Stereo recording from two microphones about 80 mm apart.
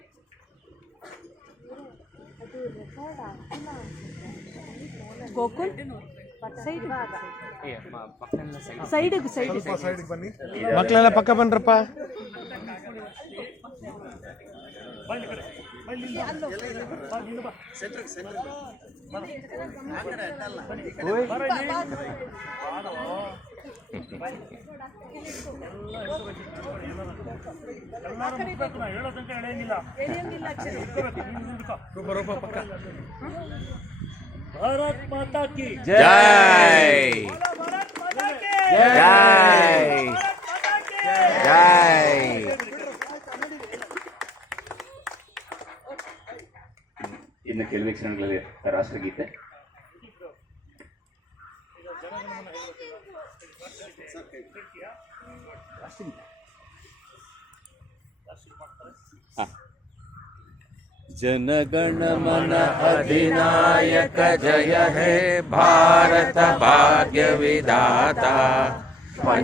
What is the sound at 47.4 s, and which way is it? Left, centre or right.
Speech, right.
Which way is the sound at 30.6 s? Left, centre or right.
Right.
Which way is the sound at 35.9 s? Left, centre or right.
Centre.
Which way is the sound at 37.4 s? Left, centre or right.
Left.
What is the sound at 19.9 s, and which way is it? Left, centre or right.
Speech, right.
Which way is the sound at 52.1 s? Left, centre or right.
Left.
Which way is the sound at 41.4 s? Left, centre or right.
Left.